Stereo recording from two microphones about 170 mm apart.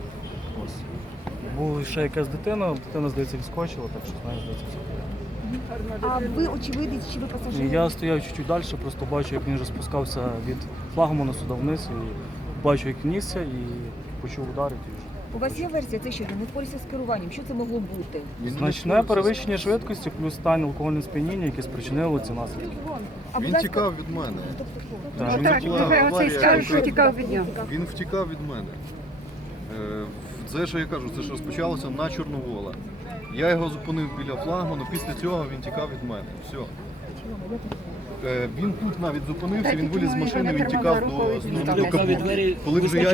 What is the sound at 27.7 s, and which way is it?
Speech, 20° left (ahead or behind).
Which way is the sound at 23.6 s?
25° left (ahead or behind).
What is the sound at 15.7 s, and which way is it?
Speech, 45° left (ahead or behind).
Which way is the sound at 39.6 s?
60° right (ahead or behind).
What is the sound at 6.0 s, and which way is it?
Speech, 35° left (ahead or behind).